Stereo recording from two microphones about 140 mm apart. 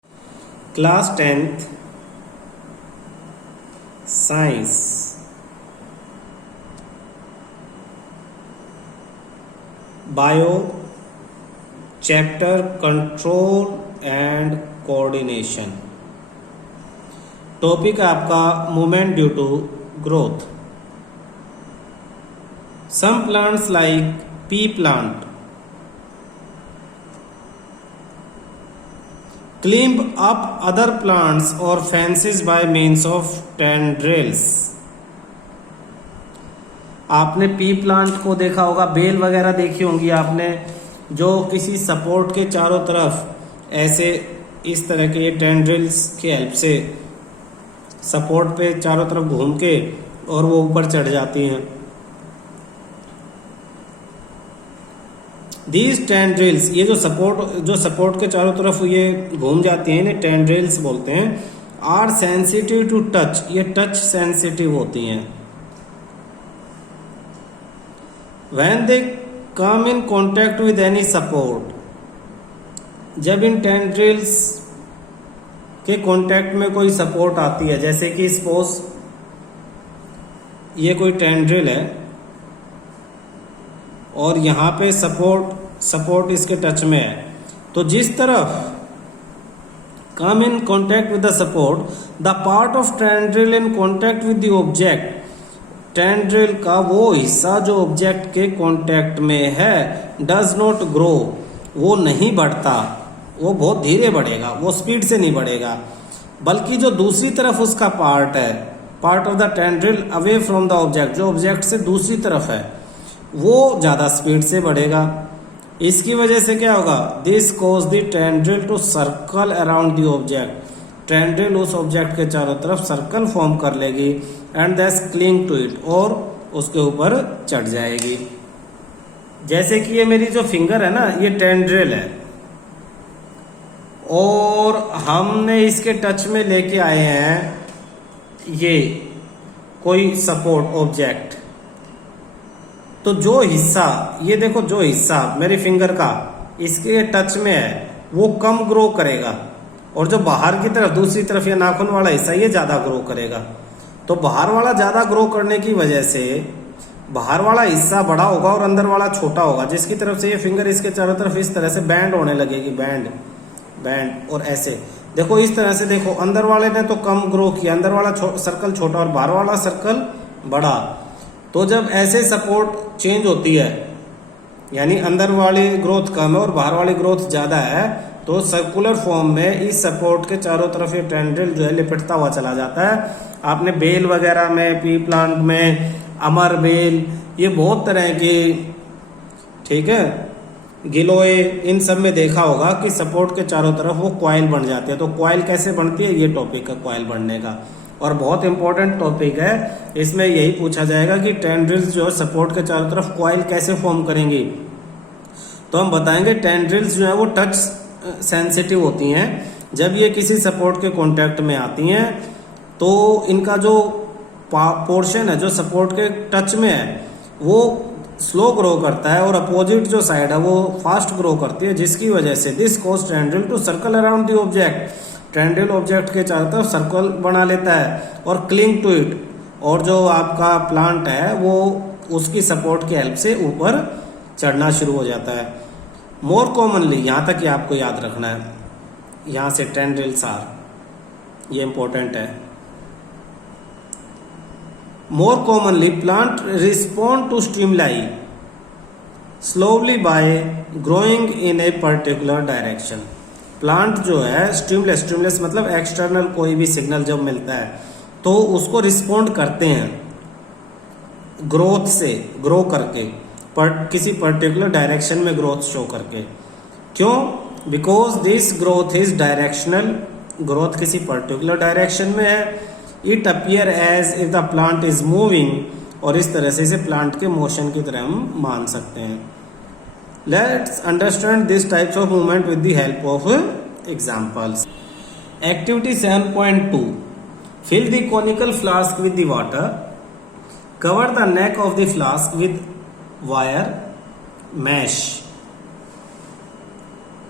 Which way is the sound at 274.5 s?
30° right (ahead or behind).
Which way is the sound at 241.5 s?
35° right (ahead or behind).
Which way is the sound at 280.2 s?
30° right (ahead or behind).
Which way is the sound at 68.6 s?
35° right (ahead or behind).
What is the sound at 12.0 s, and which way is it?
Mantra, 45° right (ahead or behind).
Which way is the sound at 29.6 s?
35° right (ahead or behind).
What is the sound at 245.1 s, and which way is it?
Speech, 30° right (ahead or behind).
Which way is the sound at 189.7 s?
35° right (ahead or behind).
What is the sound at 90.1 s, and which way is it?
A woman's voice, 40° right (ahead or behind).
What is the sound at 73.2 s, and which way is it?
A woman's voice, 40° right (ahead or behind).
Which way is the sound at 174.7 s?
25° right (ahead or behind).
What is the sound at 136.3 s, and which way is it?
A man's voice, 25° right (ahead or behind).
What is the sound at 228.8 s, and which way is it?
Speech, 30° right (ahead or behind).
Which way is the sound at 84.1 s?
40° right (ahead or behind).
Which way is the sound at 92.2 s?
35° right (ahead or behind).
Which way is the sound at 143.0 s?
20° right (ahead or behind).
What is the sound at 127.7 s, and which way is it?
A man's voice, 20° right (ahead or behind).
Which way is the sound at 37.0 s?
35° right (ahead or behind).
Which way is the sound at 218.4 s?
30° right (ahead or behind).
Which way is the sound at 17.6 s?
45° right (ahead or behind).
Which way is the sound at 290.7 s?
20° right (ahead or behind).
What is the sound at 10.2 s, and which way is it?
Mantra, 45° right (ahead or behind).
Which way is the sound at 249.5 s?
30° right (ahead or behind).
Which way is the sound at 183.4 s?
15° right (ahead or behind).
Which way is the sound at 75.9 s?
30° right (ahead or behind).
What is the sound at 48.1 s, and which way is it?
Speech, 40° right (ahead or behind).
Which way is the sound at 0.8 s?
45° right (ahead or behind).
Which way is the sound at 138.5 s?
10° right (ahead or behind).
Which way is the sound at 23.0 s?
45° right (ahead or behind).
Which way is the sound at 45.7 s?
40° right (ahead or behind).